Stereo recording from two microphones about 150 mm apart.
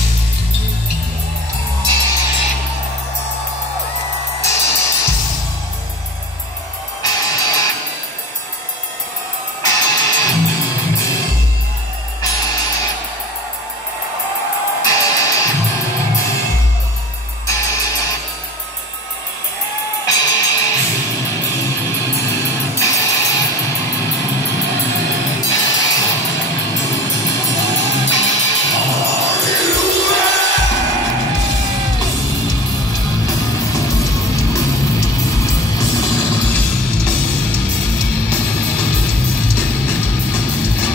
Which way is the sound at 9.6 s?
25° left (ahead or behind).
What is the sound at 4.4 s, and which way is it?
Music, 20° left (ahead or behind).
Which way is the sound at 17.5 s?
20° left (ahead or behind).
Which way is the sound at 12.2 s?
25° left (ahead or behind).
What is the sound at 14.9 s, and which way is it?
Music, 25° left (ahead or behind).